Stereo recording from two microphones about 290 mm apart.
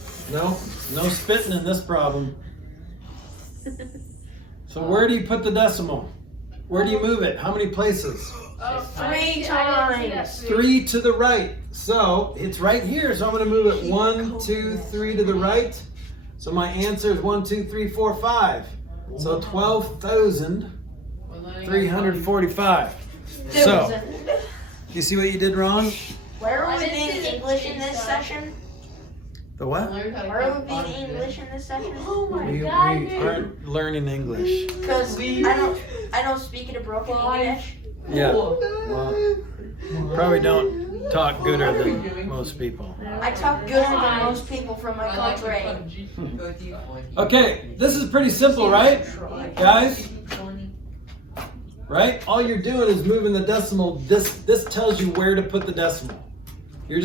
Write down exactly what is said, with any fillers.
No, no spitting in this problem. So where do you put the decimal? Where do you move it? How many places? Oh, three times. Three to the right. So it's right here. So I'm going to move it one, two, three to the right. So my answer is one, two, three, four, five. So twelve thousand three hundred forty-five. So, you see what you did wrong? Where are we being English in this session? The what? Where are we being English in this session? Oh my we, God, we aren't learning English. Because I don't, I don't speak in a broken English. Yeah. Well, probably don't talk gooder than most people. I talk gooder than most people from my country. Okay, this is pretty simple, right, guys? Right? All you're doing is moving the decimal. This this tells you where to put the decimal.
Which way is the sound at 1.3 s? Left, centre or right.
Centre.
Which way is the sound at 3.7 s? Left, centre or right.
Right.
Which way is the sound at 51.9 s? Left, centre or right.
Centre.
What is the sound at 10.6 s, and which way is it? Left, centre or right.
A man's voice, centre.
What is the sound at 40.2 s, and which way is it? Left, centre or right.
Speech, centre.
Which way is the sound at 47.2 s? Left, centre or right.
Centre.